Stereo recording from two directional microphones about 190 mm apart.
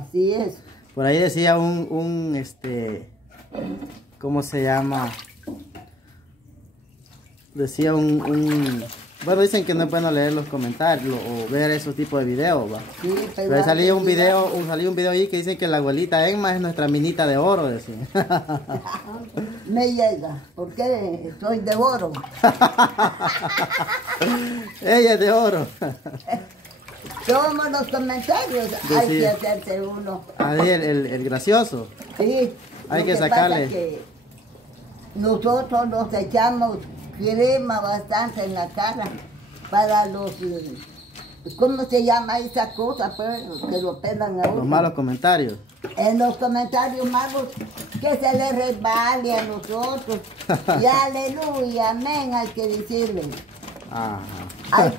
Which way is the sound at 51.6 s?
20° right (ahead or behind).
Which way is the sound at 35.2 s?
20° right (ahead or behind).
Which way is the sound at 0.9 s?
20° left (ahead or behind).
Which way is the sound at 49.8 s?
30° left (ahead or behind).